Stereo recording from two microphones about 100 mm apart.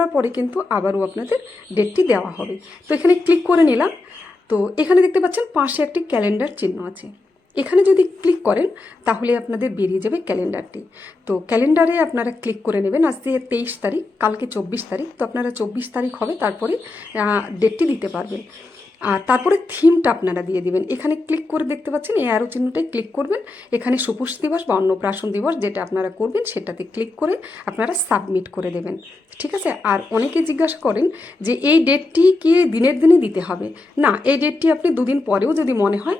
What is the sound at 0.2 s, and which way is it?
A woman's voice, 20° right (ahead or behind).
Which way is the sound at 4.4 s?
15° right (ahead or behind).